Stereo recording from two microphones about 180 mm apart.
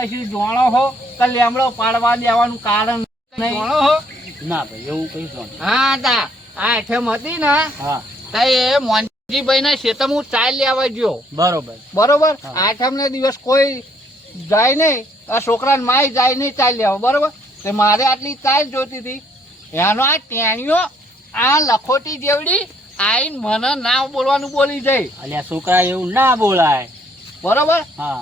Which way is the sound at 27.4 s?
15° left (ahead or behind).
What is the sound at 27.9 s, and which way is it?
Speech, 10° right (ahead or behind).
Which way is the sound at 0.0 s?
15° left (ahead or behind).